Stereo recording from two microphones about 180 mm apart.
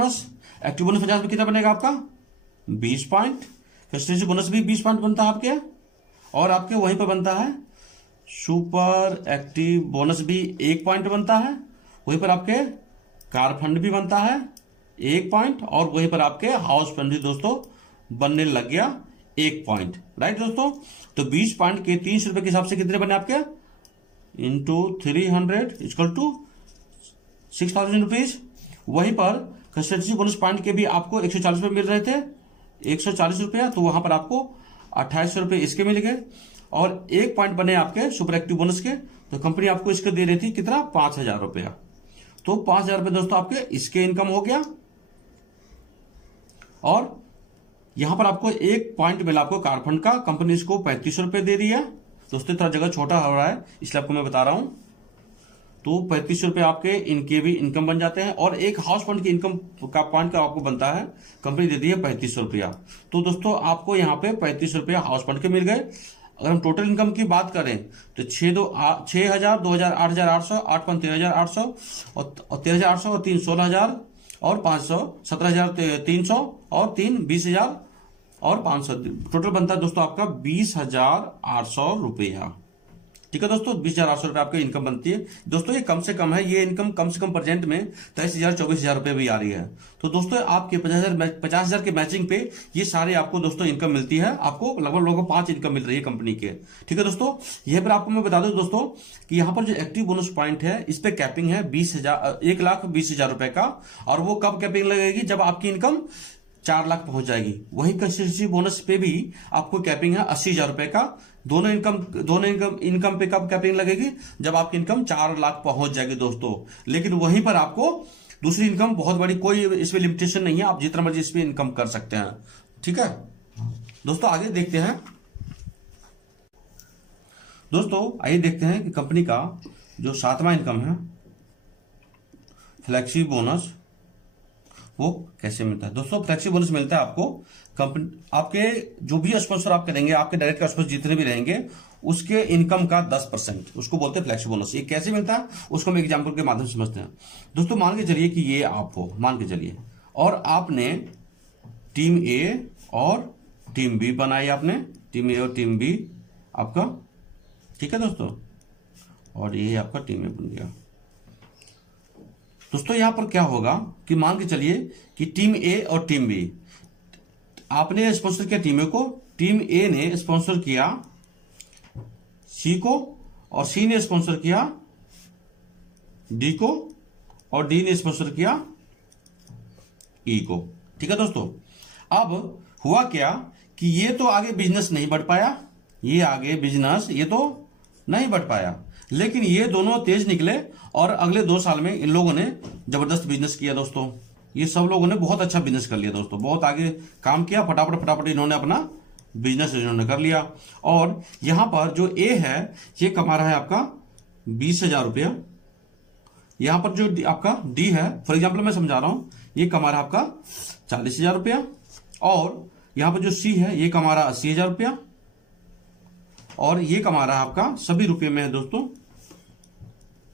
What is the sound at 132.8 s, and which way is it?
A man's voice, 60° right (ahead or behind).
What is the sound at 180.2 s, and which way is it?
A man's voice, 50° right (ahead or behind).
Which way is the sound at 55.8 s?
50° right (ahead or behind).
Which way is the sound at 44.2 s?
55° right (ahead or behind).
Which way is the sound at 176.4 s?
55° right (ahead or behind).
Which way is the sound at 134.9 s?
60° right (ahead or behind).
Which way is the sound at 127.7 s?
55° right (ahead or behind).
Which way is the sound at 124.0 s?
65° right (ahead or behind).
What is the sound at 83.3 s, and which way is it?
A man's voice, 60° right (ahead or behind).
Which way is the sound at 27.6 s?
50° right (ahead or behind).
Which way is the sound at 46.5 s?
55° right (ahead or behind).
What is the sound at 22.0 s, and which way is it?
Speech, 50° right (ahead or behind).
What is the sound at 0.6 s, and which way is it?
Speech, 45° right (ahead or behind).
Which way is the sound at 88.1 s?
70° right (ahead or behind).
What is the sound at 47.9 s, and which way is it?
A man's voice, 50° right (ahead or behind).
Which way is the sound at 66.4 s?
55° right (ahead or behind).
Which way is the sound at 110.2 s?
65° right (ahead or behind).